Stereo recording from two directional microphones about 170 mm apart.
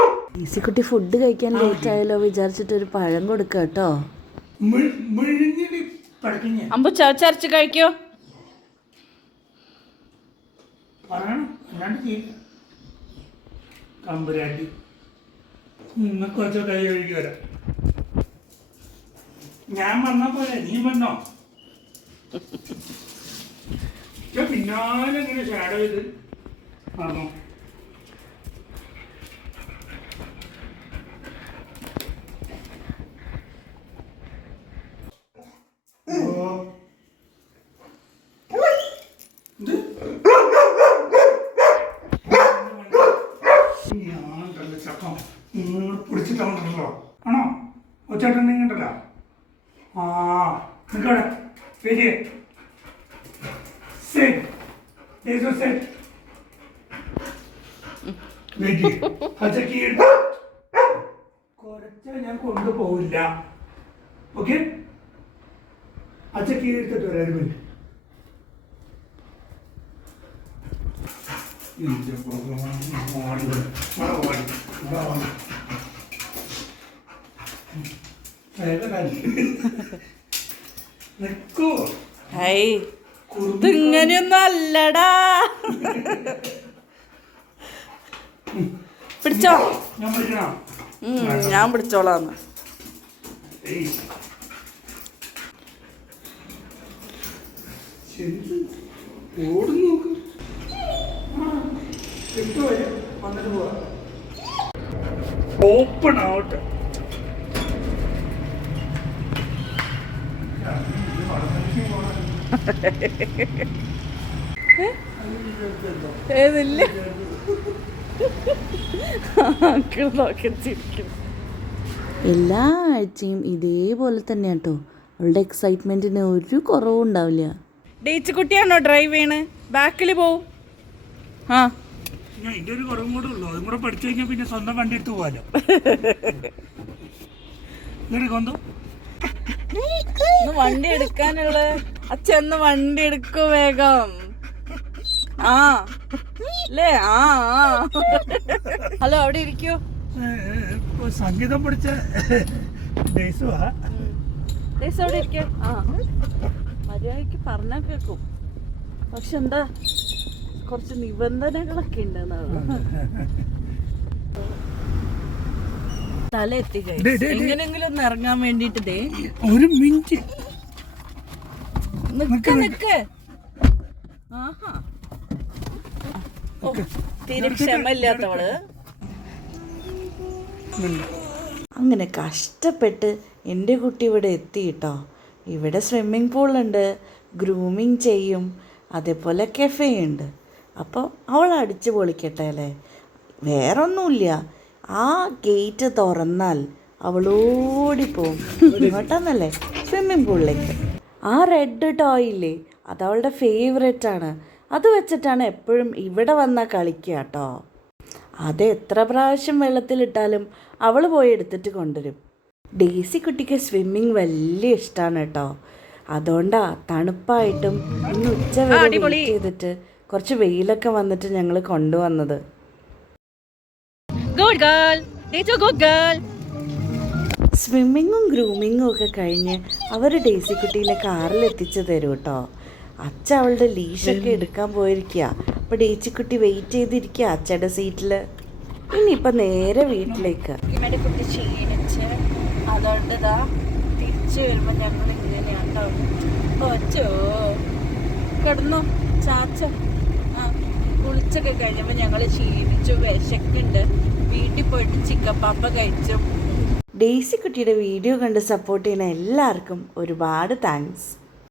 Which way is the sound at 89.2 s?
Centre (ahead or behind).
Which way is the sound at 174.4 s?
40° right (ahead or behind).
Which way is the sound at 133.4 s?
5° left (ahead or behind).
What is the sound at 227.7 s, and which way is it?
A woman's voice, 5° left (ahead or behind).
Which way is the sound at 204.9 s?
5° left (ahead or behind).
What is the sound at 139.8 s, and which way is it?
Speech, 25° left (ahead or behind).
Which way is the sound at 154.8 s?
30° right (ahead or behind).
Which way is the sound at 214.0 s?
10° left (ahead or behind).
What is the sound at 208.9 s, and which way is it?
A woman's voice, centre (ahead or behind).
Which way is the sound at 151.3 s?
65° right (ahead or behind).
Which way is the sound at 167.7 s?
45° right (ahead or behind).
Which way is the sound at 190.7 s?
10° left (ahead or behind).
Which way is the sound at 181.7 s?
10° left (ahead or behind).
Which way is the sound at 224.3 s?
5° right (ahead or behind).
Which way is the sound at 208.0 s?
5° right (ahead or behind).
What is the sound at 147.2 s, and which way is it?
Speech, 25° right (ahead or behind).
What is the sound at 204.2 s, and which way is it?
A woman's voice, 5° right (ahead or behind).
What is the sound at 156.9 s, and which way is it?
Speech, 25° right (ahead or behind).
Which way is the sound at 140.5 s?
35° right (ahead or behind).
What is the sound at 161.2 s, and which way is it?
Speech, 25° right (ahead or behind).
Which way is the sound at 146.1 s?
5° left (ahead or behind).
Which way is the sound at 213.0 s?
5° left (ahead or behind).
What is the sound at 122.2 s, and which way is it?
Speech, 25° left (ahead or behind).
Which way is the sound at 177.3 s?
45° right (ahead or behind).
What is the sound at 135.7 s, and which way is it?
Speech, 20° left (ahead or behind).